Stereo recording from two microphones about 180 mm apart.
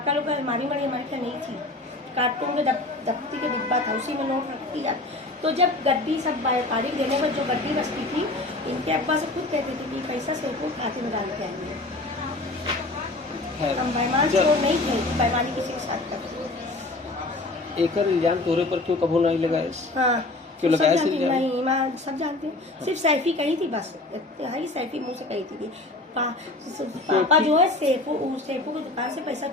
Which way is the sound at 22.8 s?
35° right (ahead or behind).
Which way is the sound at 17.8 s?
35° right (ahead or behind).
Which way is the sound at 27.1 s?
40° right (ahead or behind).